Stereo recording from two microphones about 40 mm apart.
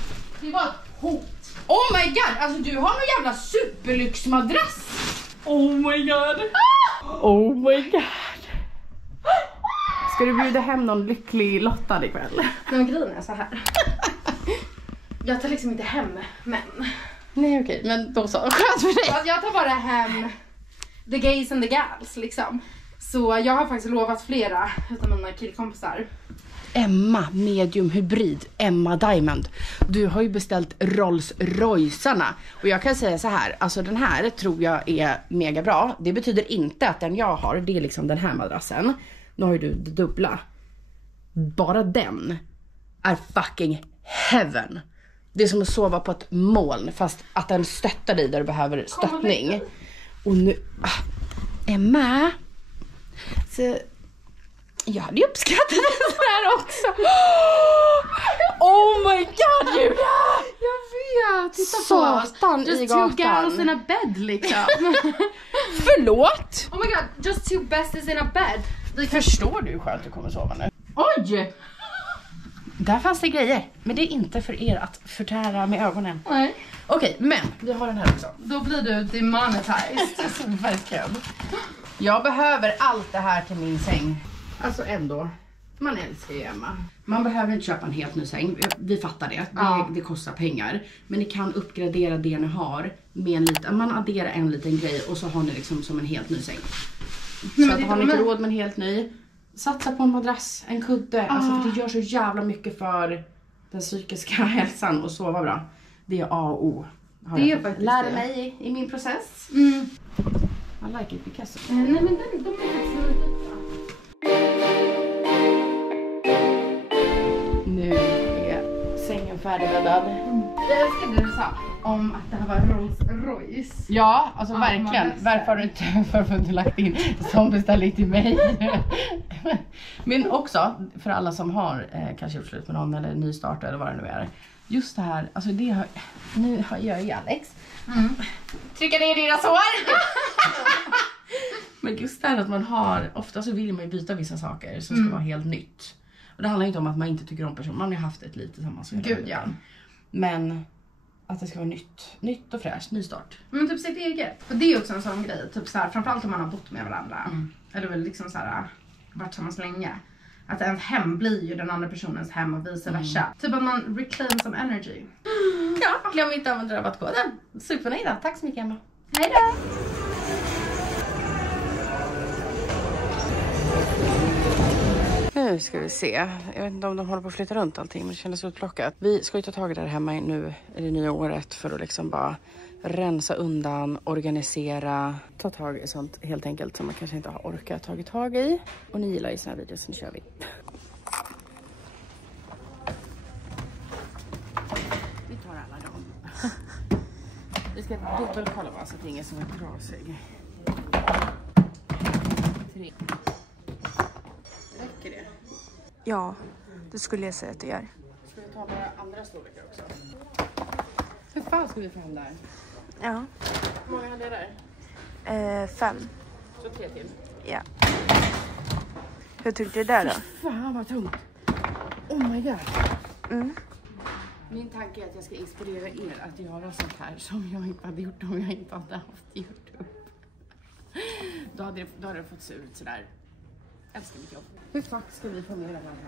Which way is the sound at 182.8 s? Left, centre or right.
Centre.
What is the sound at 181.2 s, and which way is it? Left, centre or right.
Speech, centre.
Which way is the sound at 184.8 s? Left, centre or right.
Centre.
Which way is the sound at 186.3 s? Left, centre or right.
Left.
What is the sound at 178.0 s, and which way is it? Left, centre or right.
Speech, centre.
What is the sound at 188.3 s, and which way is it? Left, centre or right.
Speech, left.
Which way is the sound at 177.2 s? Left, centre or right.
Right.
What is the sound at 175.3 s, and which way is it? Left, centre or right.
Speech, right.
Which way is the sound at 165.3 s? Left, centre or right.
Centre.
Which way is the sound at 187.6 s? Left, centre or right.
Left.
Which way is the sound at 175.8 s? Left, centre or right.
Right.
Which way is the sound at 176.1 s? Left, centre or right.
Right.